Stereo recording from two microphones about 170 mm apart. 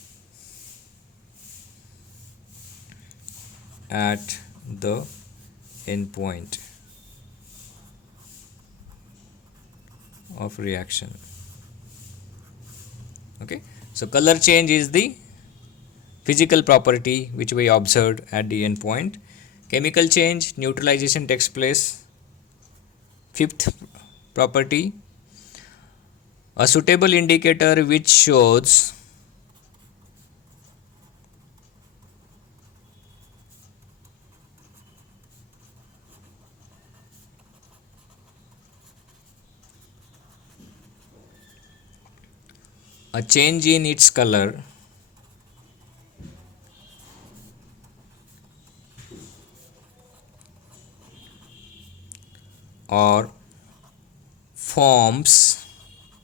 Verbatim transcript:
at the endpoint of reaction. Okay, so color change is the physical property which we observed at the endpoint. Chemical change, neutralization takes place. Fifth property, a suitable indicator which shows a change in its color or forms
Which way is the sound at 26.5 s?
65° left (ahead or behind).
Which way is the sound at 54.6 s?
60° left (ahead or behind).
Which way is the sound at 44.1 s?
55° left (ahead or behind).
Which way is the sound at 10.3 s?
60° left (ahead or behind).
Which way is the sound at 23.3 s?
50° left (ahead or behind).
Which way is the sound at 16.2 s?
55° left (ahead or behind).